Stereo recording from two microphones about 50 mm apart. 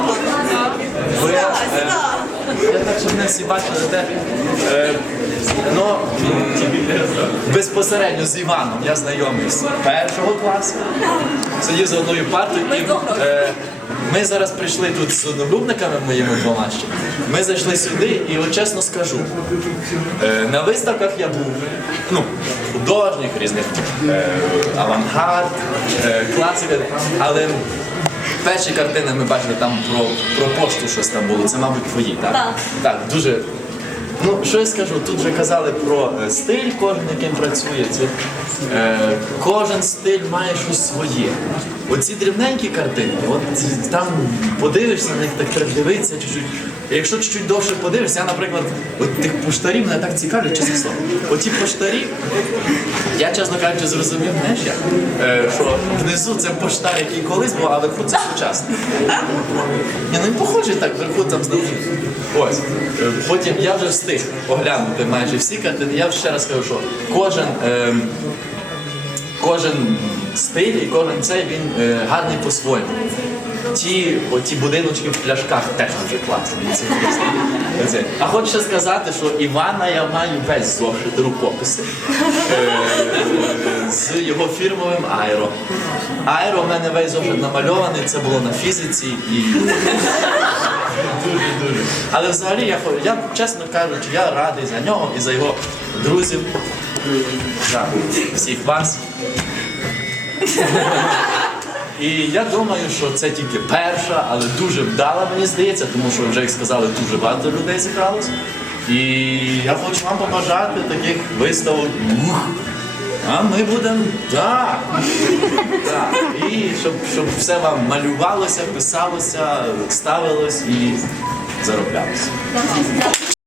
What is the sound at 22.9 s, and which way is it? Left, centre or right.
Speech, centre.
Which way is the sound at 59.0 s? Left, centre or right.
Centre.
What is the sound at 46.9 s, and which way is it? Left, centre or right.
A man's voice, centre.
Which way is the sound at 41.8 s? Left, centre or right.
Centre.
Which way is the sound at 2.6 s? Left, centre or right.
Centre.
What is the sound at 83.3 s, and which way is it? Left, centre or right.
Music, centre.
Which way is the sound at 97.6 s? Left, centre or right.
Centre.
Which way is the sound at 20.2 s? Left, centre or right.
Centre.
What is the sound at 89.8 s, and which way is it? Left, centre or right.
Speech, right.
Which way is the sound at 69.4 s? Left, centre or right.
Centre.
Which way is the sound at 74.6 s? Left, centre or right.
Centre.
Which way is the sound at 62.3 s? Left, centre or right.
Centre.